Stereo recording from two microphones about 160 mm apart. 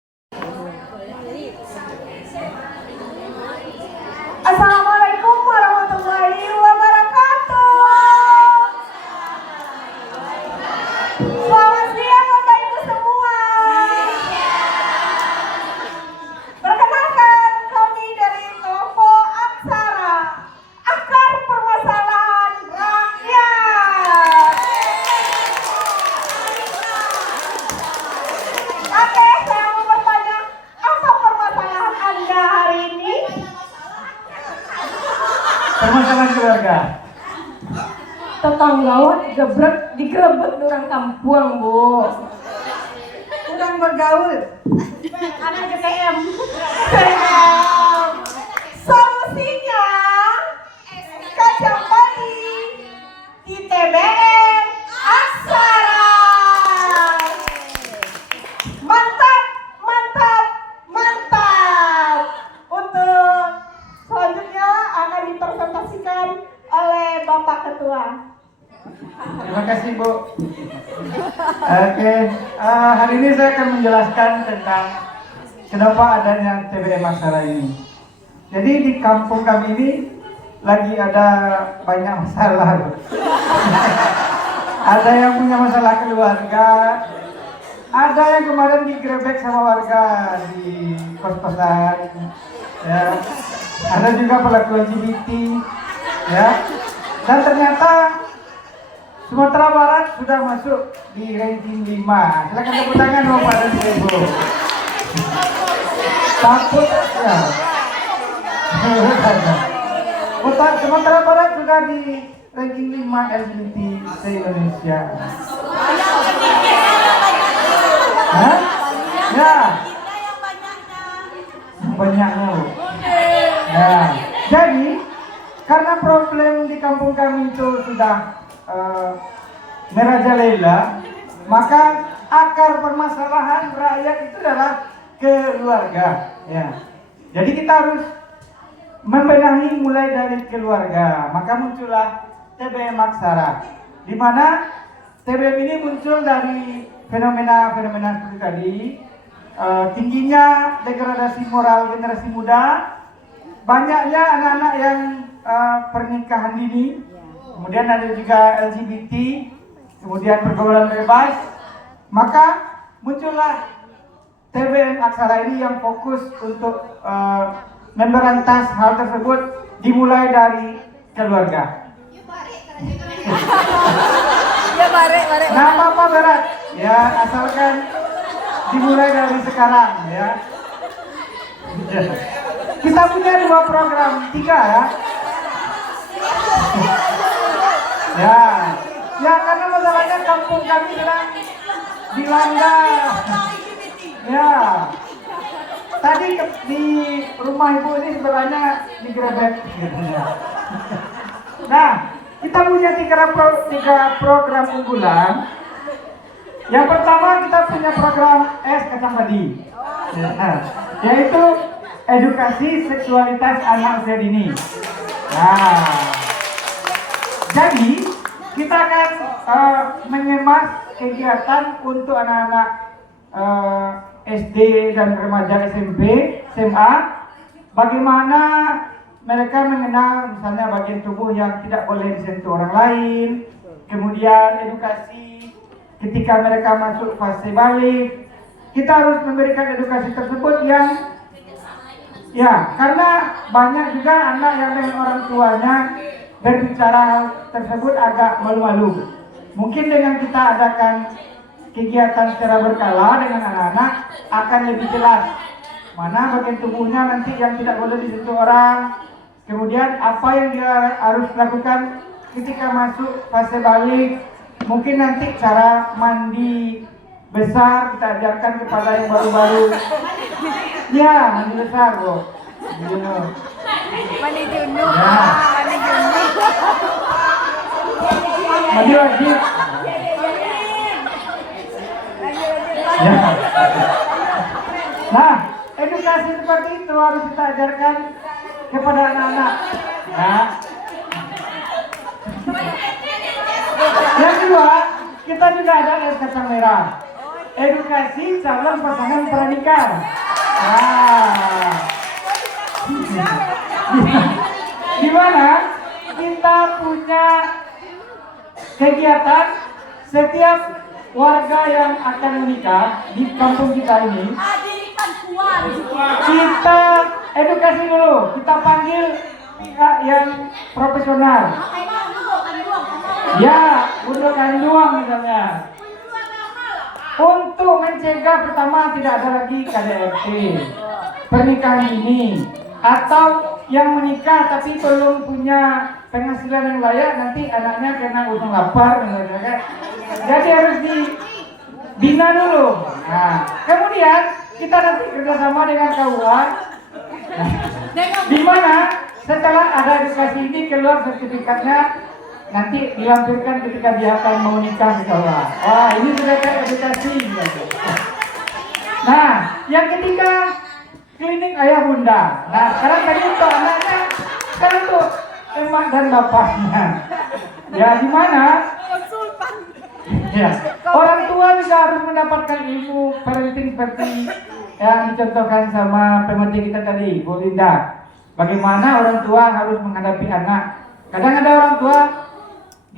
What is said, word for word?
Assalamualaikum warahmatullahi wabarakatuh. Selamat siang Bapak Ibu semua. Perkenalkan, kami dari kelompok Aksara, Akar Permasalahan Rakyat. Oke, saya mau bertanya, apa permasalahan Anda hari ini? Permasalahan keluarga. Tetanggawat gebrek digerebek orang kampung, Bu. Kurang bergaul. Anak G T M. Solusinya Kajambali di T B M Aksara. Mantap, mantap, mantap. Untuk selanjutnya akan dipresentasikan oleh Bapak Ketua. Terima kasih, Bu. Oke, uh, hari ini saya akan menjelaskan tentang kenapa adanya T B M Aksara ini. Jadi di kampung kami ini lagi ada banyak masalah. Ada yang punya masalah keluarga, ada yang kemarin digerebek sama warga di kos-kosan, ya. Ada juga pelaku L G B T, ya. Dan ternyata Sumatera Barat sudah masuk di ranking lima. Silakan tepuk tangan Bapak dan Ibu. Takut ya. Sumatera Barat sudah di ranking lima L G B T se-Indonesia. Hah? Ya. Banyaknya. Ya. Jadi karena problem di kampung kami itu sudah Uh, merajalela, maka akar permasalahan rakyat itu adalah keluarga, ya. Jadi kita harus membenahi mulai dari keluarga. Maka muncullah T B M Aksara, di mana T B M ini muncul dari fenomena-fenomena seperti tadi, uh, tingginya degradasi moral generasi muda, banyaknya anak-anak yang uh, pernikahan dini. Kemudian ada juga L G B T, kemudian pergaulan bebas. Maka muncullah T B M Aksara ini yang fokus untuk uh, memberantas hal tersebut, dimulai dari keluarga. Nah, apa-apa berat, ya, asalkan dimulai dari sekarang, ya. Kita punya dua program, tiga ya. Ya, ya karena masalahnya kampung kami sedang dilanda. Ya, tadi di rumah ibu ini sebelahnya digerebek. Nah, kita punya tiga, pro, tiga program unggulan Yang pertama kita punya program S kata tadi, nah, yaitu edukasi seksualitas anak usia dini. Nah, jadi kita akan uh, menyemas kegiatan untuk anak-anak uh, S D dan remaja S M P, S M A, bagaimana mereka mengenal misalnya bagian tubuh yang tidak boleh disentuh orang lain, kemudian edukasi ketika mereka masuk fase balik. Kita harus memberikan edukasi tersebut yang ya, karena banyak juga anak yang dengan orang tuanya berbicara tersebut agak malu-malu. Mungkin dengan kita adakan kegiatan secara berkala dengan anak-anak akan lebih jelas mana bagian tubuhnya nanti yang tidak boleh disentuh orang, kemudian apa yang dia harus lakukan ketika masuk fase balik. Mungkin nanti cara mandi besar kita ajarkan kepada yang baru-baru. Ya, mandi besar kok. Mandi junub. Ya. Mandi junub. Mandi wajib. Ya. Nah, edukasi seperti itu harus kita ajarkan kepada anak-anak. Ya. Yang kedua, kita juga ada S kacang merah, edukasi calon pasangan pernikah. Nah, di mana kita punya kegiatan setiap warga yang akan menikah di kampung kita ini, kita edukasi dulu, kita panggil pihak yang profesional. Ya, untuk kanduang misalnya, untuk mencegah pertama tidak ada lagi K D R T, pernikahan ini, atau yang menikah tapi belum punya penghasilan yang layak, nanti anaknya kena utang lapar misalnya kan. Jadi harus dibina dulu. Nah, kemudian kita nanti kerjasama dengan K U A, nah, di mana setelah ada edukasi ini keluar sertifikatnya, nanti dilampirkan ketika dia akan mau nikah di K U A. Wah, ini sudah edukasi. Nah, yang ketiga klinik ayah bunda. Nah, sekarang tadi untuk anaknya, sekarang untuk emak dan bapaknya. Ya, di mana? Ya, orang tua juga harus mendapatkan ilmu parenting seperti yang dicontohkan sama pemateri kita tadi, Bu Linda. Bagaimana orang tua harus menghadapi anak. Kadang ada orang tua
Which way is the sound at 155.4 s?
15° left (ahead or behind).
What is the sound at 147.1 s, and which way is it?
A woman's voice, 20° left (ahead or behind).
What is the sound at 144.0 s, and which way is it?
A woman's voice, 20° left (ahead or behind).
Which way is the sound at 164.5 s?
15° left (ahead or behind).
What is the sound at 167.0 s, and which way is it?
A woman's voice, 15° left (ahead or behind).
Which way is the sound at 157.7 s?
15° left (ahead or behind).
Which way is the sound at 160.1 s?
15° left (ahead or behind).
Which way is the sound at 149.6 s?
20° left (ahead or behind).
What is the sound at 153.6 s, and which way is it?
A woman's voice, 15° left (ahead or behind).